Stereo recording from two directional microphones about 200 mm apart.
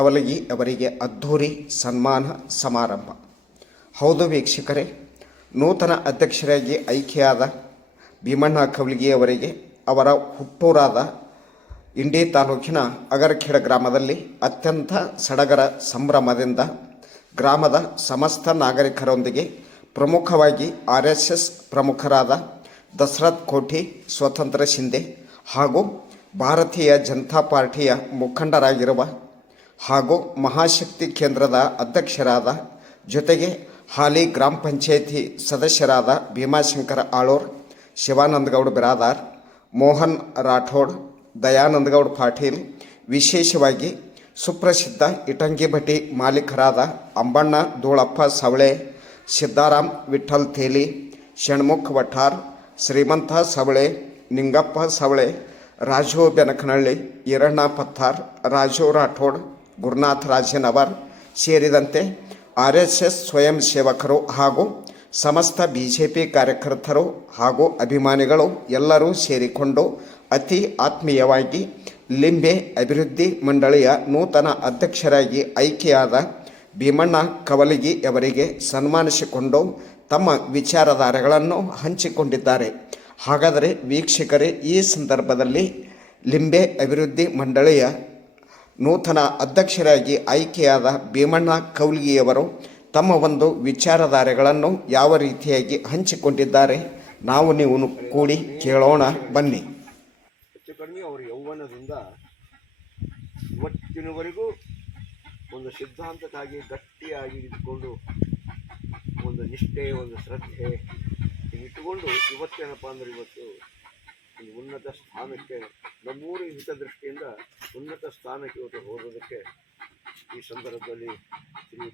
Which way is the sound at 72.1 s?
5° left (ahead or behind).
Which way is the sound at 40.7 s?
5° left (ahead or behind).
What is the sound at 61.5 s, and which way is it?
A man's voice, 5° left (ahead or behind).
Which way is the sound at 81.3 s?
5° left (ahead or behind).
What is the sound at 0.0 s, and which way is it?
A man's voice, 5° left (ahead or behind).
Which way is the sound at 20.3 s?
5° left (ahead or behind).